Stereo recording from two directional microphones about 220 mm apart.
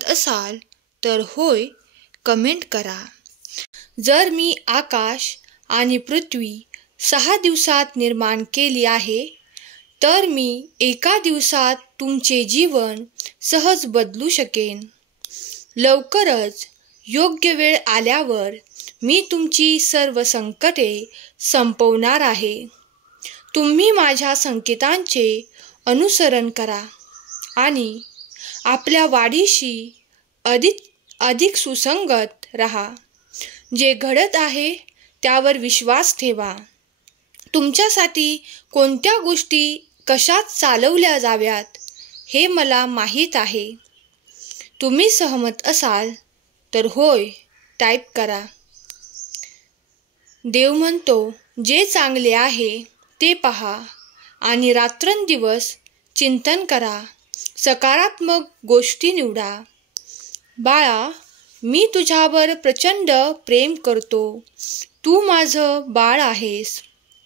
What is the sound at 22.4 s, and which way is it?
A woman's voice, 30° right (ahead or behind).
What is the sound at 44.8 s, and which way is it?
A woman's voice, 30° right (ahead or behind).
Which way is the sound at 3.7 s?
30° right (ahead or behind).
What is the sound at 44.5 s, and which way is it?
Whispering, 30° right (ahead or behind).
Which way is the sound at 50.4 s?
30° right (ahead or behind).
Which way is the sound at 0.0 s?
50° right (ahead or behind).